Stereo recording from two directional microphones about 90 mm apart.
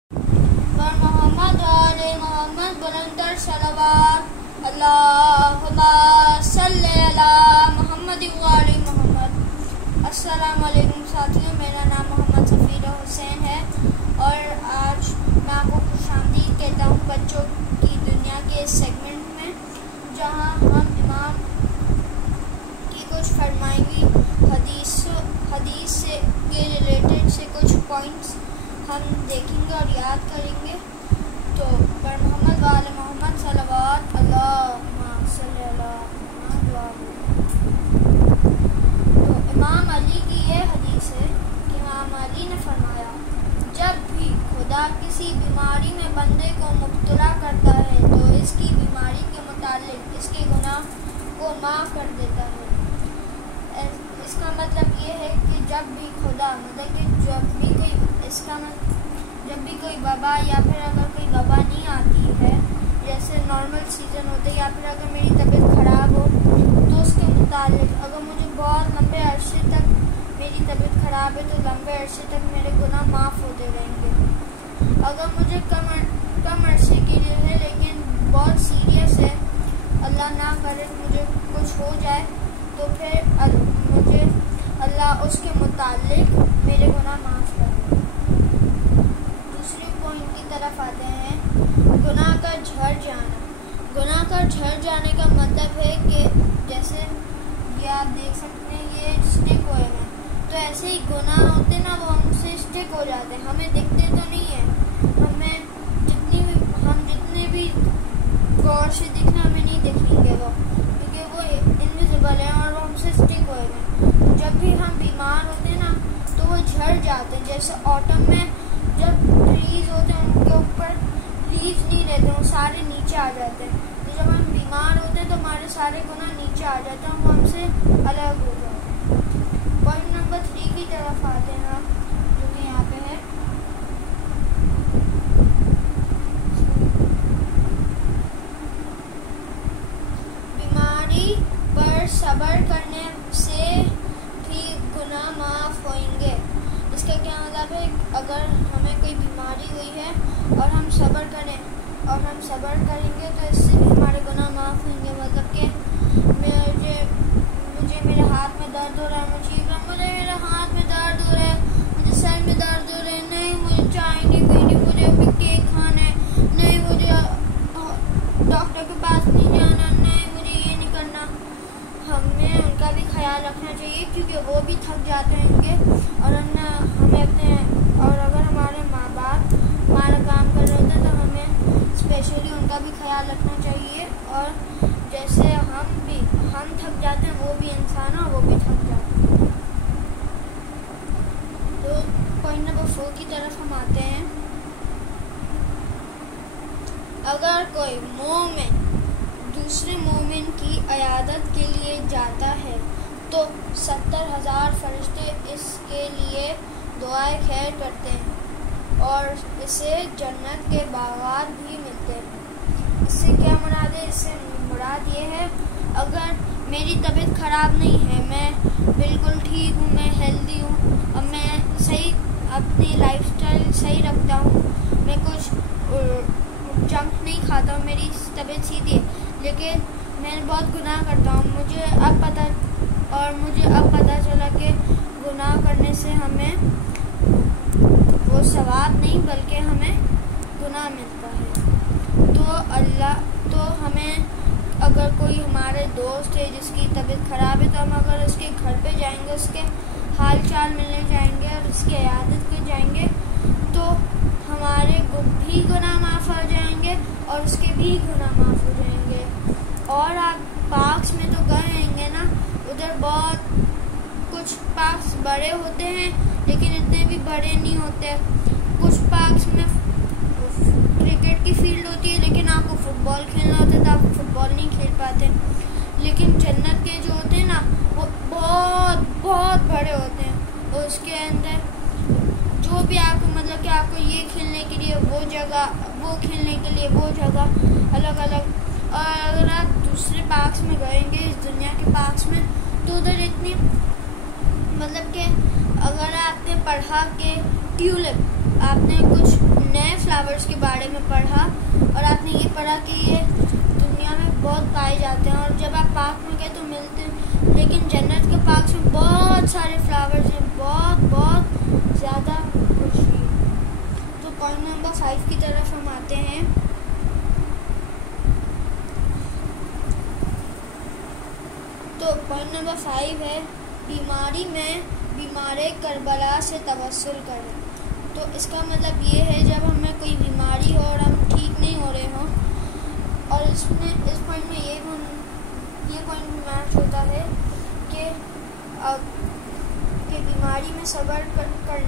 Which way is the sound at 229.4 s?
10° right (ahead or behind).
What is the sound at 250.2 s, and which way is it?
Speech, 15° right (ahead or behind).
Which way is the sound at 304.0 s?
20° right (ahead or behind).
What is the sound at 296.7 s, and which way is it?
A woman's voice, 20° right (ahead or behind).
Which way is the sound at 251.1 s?
25° right (ahead or behind).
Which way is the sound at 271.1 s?
20° right (ahead or behind).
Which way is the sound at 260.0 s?
25° right (ahead or behind).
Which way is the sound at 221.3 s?
5° right (ahead or behind).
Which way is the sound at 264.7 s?
20° right (ahead or behind).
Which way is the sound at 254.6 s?
20° right (ahead or behind).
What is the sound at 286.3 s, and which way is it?
Speech, 20° right (ahead or behind).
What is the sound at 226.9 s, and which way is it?
Speech, centre (ahead or behind).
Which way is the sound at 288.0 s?
5° right (ahead or behind).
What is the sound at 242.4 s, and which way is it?
Speech, 15° right (ahead or behind).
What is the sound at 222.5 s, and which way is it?
Speech, centre (ahead or behind).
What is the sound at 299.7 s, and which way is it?
A woman's voice, 20° right (ahead or behind).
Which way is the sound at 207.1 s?
55° right (ahead or behind).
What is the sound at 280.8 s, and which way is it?
Music, 10° right (ahead or behind).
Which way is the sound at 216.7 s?
5° right (ahead or behind).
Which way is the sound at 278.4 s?
15° right (ahead or behind).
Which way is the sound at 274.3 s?
20° right (ahead or behind).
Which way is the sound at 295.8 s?
15° right (ahead or behind).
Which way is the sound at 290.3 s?
20° right (ahead or behind).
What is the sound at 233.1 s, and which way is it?
Speech, 15° right (ahead or behind).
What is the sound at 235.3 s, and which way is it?
Speech, 20° right (ahead or behind).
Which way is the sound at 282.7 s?
10° right (ahead or behind).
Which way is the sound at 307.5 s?
15° right (ahead or behind).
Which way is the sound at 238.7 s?
15° right (ahead or behind).